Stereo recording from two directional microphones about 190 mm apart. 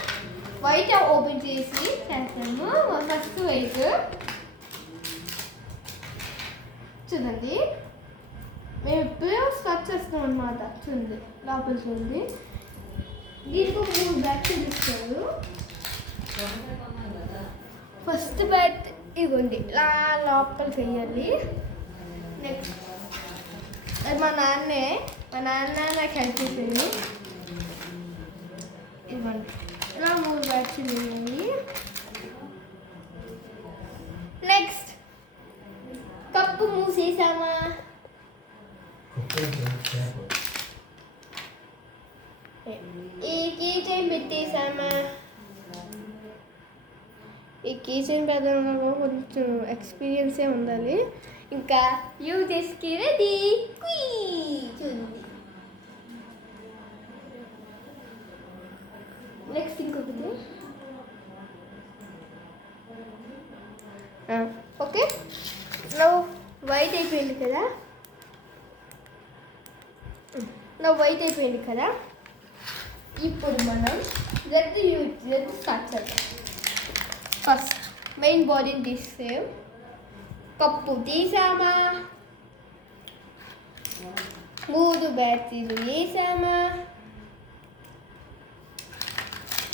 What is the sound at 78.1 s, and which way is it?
A woman's voice, 65° right (ahead or behind).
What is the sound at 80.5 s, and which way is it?
A woman's voice, 40° right (ahead or behind).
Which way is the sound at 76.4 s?
15° right (ahead or behind).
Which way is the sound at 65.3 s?
20° left (ahead or behind).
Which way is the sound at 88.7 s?
15° left (ahead or behind).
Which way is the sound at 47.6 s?
25° right (ahead or behind).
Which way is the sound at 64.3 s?
5° right (ahead or behind).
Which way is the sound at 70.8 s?
20° right (ahead or behind).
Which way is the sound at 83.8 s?
15° left (ahead or behind).